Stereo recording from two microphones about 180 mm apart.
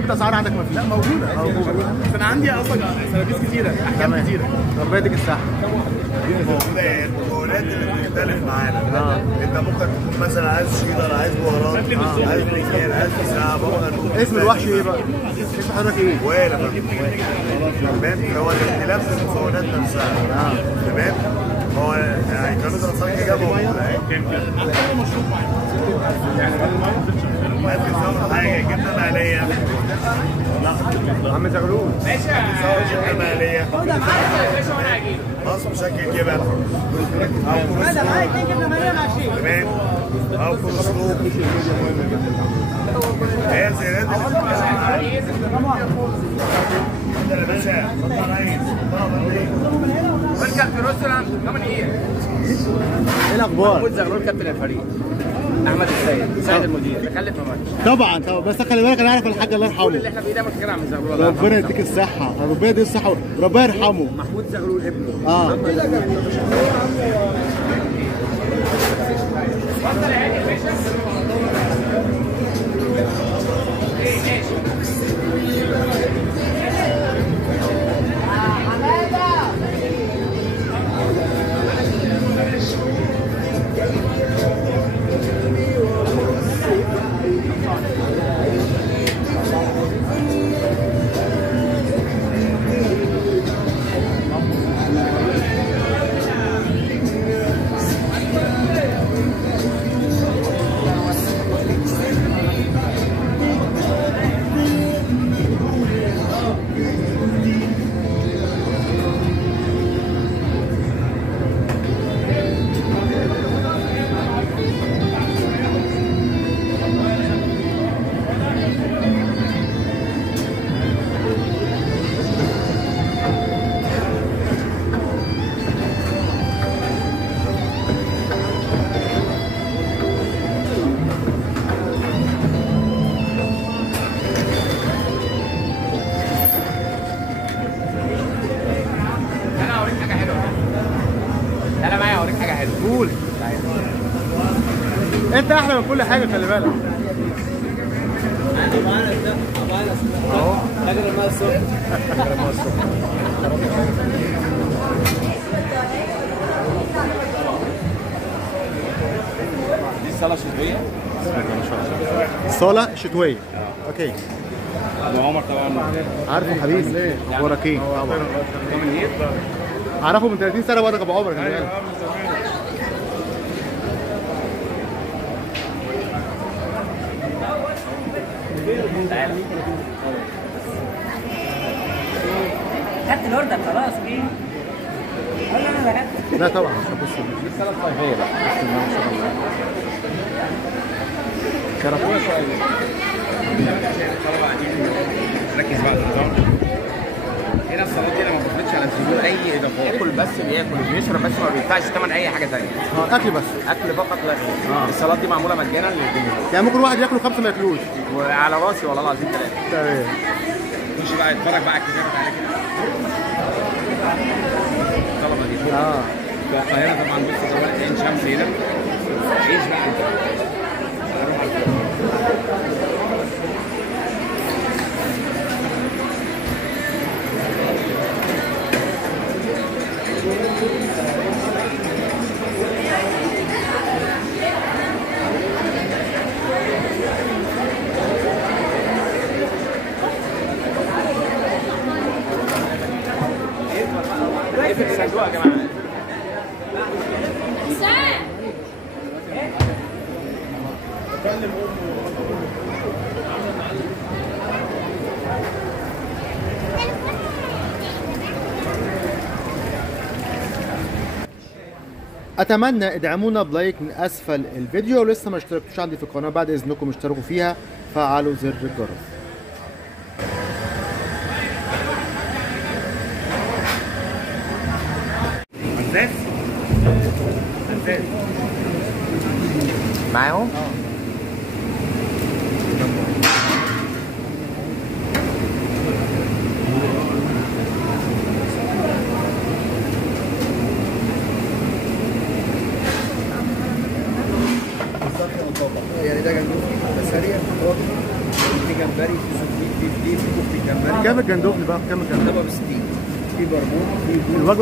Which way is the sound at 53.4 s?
20° left (ahead or behind).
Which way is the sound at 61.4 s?
35° left (ahead or behind).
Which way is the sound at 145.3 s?
10° right (ahead or behind).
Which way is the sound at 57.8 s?
40° left (ahead or behind).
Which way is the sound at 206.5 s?
5° left (ahead or behind).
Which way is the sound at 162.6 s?
Centre (ahead or behind).